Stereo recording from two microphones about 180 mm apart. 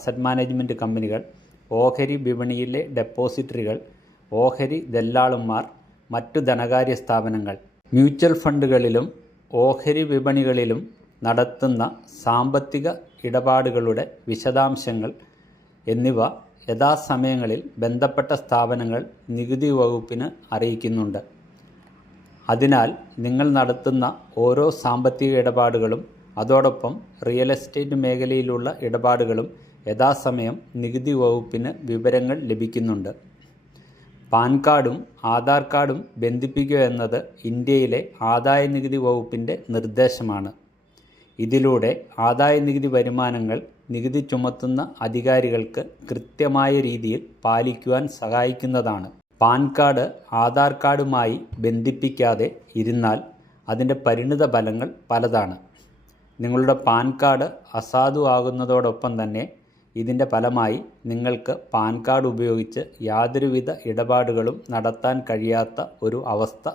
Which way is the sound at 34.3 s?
15° left (ahead or behind).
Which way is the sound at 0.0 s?
15° left (ahead or behind).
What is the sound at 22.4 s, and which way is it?
A man's voice, 15° left (ahead or behind).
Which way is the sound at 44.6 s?
20° left (ahead or behind).